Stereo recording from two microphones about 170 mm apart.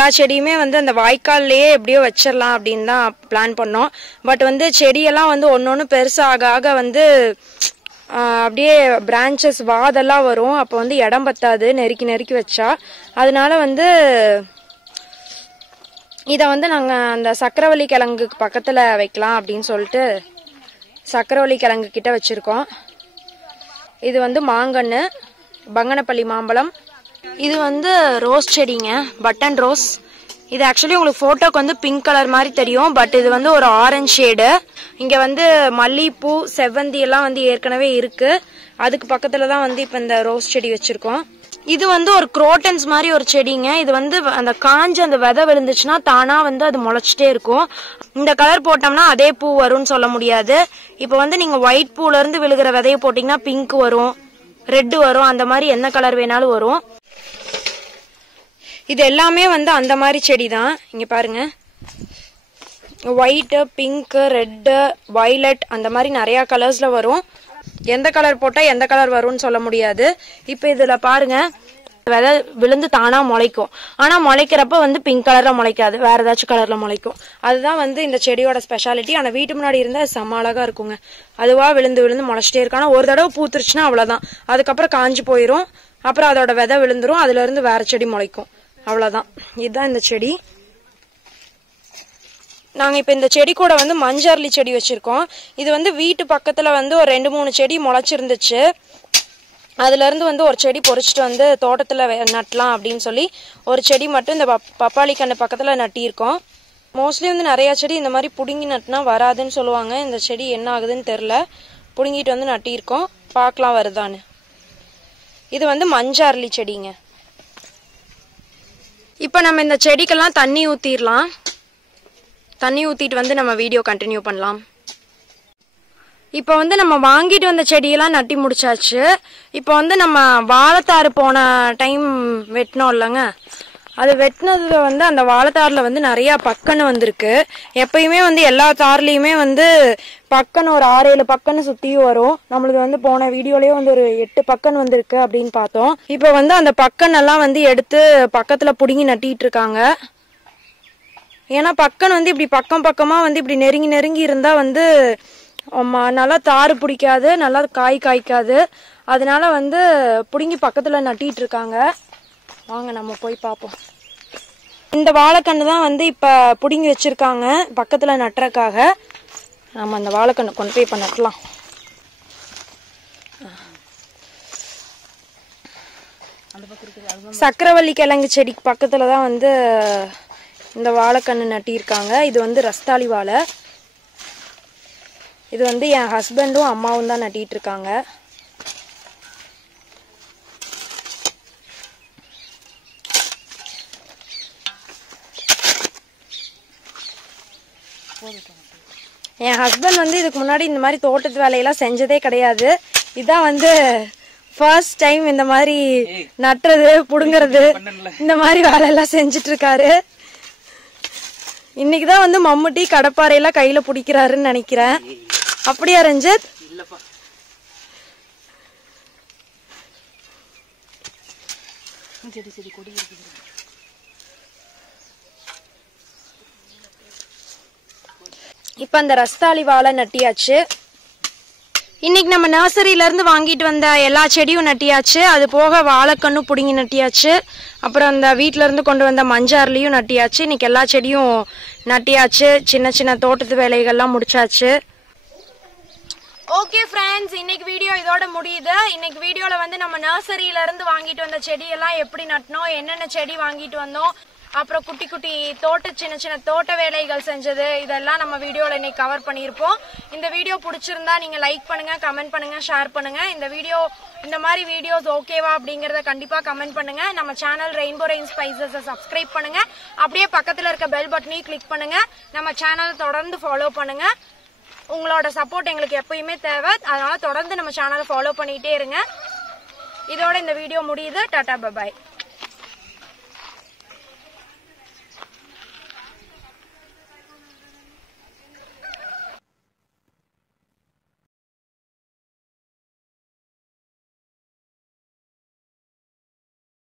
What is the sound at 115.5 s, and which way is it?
A woman's voice, centre (ahead or behind).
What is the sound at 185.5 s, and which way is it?
Speech, 5° right (ahead or behind).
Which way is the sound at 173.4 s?
Centre (ahead or behind).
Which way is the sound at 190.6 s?
35° right (ahead or behind).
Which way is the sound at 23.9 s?
5° right (ahead or behind).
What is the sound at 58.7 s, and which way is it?
Speech, 5° right (ahead or behind).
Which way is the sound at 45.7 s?
5° right (ahead or behind).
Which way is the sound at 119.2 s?
Centre (ahead or behind).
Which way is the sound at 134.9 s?
5° right (ahead or behind).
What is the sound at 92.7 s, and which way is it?
Speech, centre (ahead or behind).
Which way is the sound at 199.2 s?
5° right (ahead or behind).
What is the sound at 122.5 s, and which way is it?
A woman's voice, centre (ahead or behind).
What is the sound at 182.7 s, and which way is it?
Speech, 5° right (ahead or behind).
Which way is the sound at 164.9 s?
Centre (ahead or behind).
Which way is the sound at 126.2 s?
5° right (ahead or behind).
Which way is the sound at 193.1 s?
25° right (ahead or behind).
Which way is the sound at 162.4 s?
5° left (ahead or behind).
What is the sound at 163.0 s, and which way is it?
Speech, 5° left (ahead or behind).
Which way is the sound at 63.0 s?
5° right (ahead or behind).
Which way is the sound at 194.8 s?
10° right (ahead or behind).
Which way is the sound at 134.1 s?
15° right (ahead or behind).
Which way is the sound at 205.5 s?
Centre (ahead or behind).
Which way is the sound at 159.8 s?
5° right (ahead or behind).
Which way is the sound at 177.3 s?
Centre (ahead or behind).